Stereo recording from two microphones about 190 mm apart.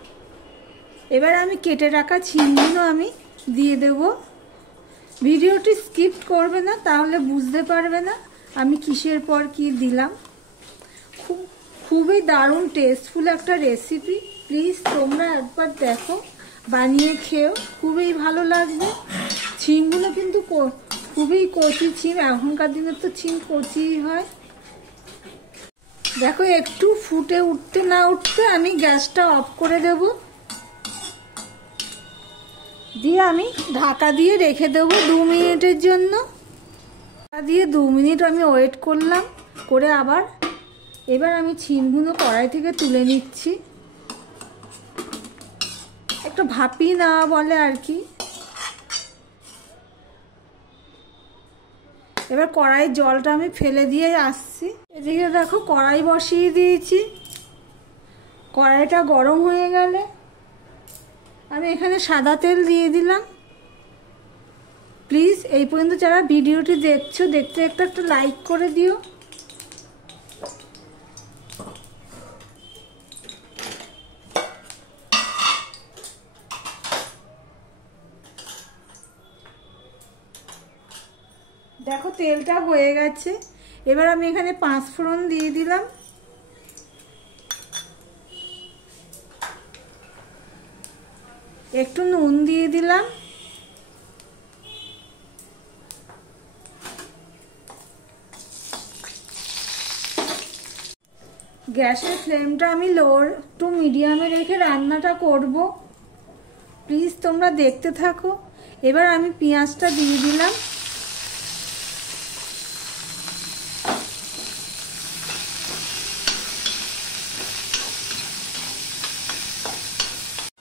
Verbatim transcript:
এবার আমি কেটে রাখা ছিমগুলো আমি দিয়ে দেব। ভিডিওটি স্কিপ করবে না, তাহলে বুঝতে পারবে না আমি কিসের পর কি দিলাম। খুব খুবই দারুণ টেস্টফুল একটা রেসিপি। প্লিজ তোমরা একবার দেখো, বানিয়ে খেও, খুবই ভালো লাগবে। ছিমগুলো কিন্তু খুবই কচি ছিম, এখনকার দিনে তো ছিম কচি হয়। দেখো একটু ফুটে উঠতে না উঠতে আমি গ্যাসটা অফ করে দেব, দিয়ে আমি ঢাকা দিয়ে রেখে দেবো দু মিনিটের জন্য। ঢাকা দিয়ে দু মিনিট আমি ওয়েট করলাম, করে আবার এবার আমি ছিমগুলো কড়াই থেকে তুলে নিচ্ছি। একটু ভাপিয়ে নেওয়া বলে আর কি। এবার কড়াইয়ের জলটা আমি ফেলে দিয়ে আসছি। এদিকে দেখো কড়াই বসিয়ে দিয়েছি। কড়াইটা গরম হয়ে গেলে আমি এখানে সাদা তেল দিয়ে দিলাম। প্লিজ এই পর্যন্ত যারা ভিডিওটি দেখছো, দেখতে একটা একটা লাইক করে দিও। দেখো তেলটা হয়ে গেছে। এবার আমি এখানে পাঁচ ফোড়ন দিয়ে দিলাম। একটু নুন দিয়ে দিলাম। গ্যাসের ফ্লেমটা আমি লো টু মিডিয়ামে রেখে রান্নাটা করব। প্লিজ তোমরা দেখতে থাকো। এবার আমি পেঁয়াজটা দিয়ে দিলাম।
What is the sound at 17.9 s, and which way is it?
Speech, 65° right (ahead or behind).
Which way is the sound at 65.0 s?
70° right (ahead or behind).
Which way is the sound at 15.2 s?
65° right (ahead or behind).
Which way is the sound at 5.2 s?
65° right (ahead or behind).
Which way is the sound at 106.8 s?
65° right (ahead or behind).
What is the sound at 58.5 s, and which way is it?
Speech, 70° right (ahead or behind).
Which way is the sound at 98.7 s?
5° left (ahead or behind).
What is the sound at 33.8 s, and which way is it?
A woman's voice, 30° right (ahead or behind).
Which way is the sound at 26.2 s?
55° right (ahead or behind).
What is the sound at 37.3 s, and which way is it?
Speech, 60° right (ahead or behind).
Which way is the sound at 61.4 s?
55° right (ahead or behind).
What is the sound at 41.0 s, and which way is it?
Speech, 70° right (ahead or behind).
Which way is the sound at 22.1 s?
65° right (ahead or behind).